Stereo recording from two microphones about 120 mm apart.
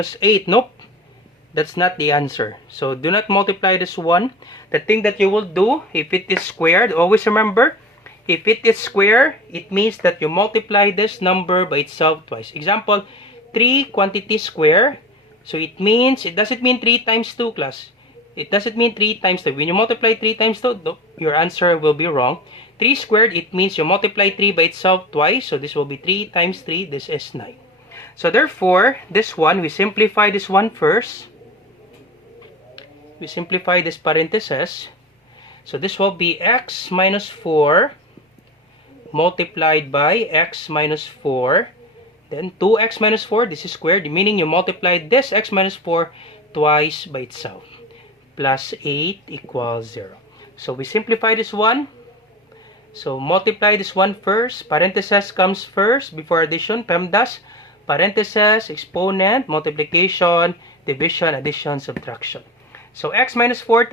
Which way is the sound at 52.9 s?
35° left (ahead or behind).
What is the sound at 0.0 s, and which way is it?
Speech, 30° left (ahead or behind).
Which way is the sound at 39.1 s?
50° left (ahead or behind).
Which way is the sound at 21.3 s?
40° left (ahead or behind).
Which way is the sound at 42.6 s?
40° left (ahead or behind).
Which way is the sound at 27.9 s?
20° left (ahead or behind).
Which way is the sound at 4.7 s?
10° left (ahead or behind).